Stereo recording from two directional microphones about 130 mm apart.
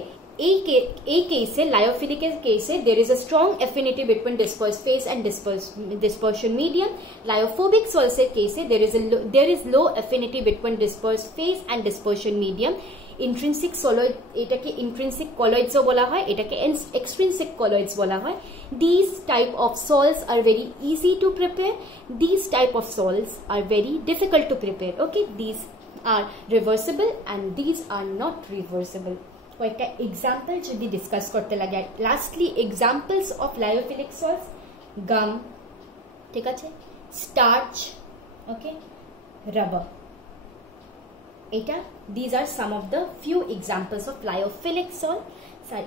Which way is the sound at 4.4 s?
35° right (ahead or behind).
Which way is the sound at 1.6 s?
55° right (ahead or behind).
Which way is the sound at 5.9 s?
55° right (ahead or behind).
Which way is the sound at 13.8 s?
30° right (ahead or behind).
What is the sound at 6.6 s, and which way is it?
A woman's voice, 45° right (ahead or behind).